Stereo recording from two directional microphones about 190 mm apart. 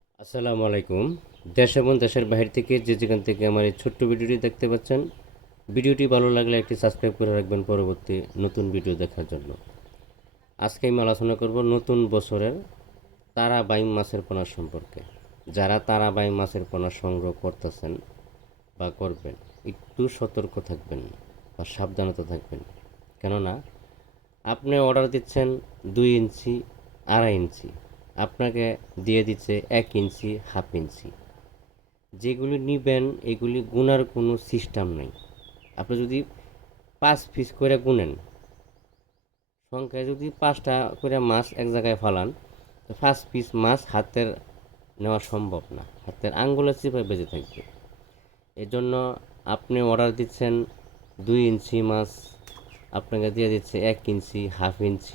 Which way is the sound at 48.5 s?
35° left (ahead or behind).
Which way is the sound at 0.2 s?
45° left (ahead or behind).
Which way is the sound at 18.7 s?
40° left (ahead or behind).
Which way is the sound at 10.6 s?
45° left (ahead or behind).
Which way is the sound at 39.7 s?
35° left (ahead or behind).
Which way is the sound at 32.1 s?
40° left (ahead or behind).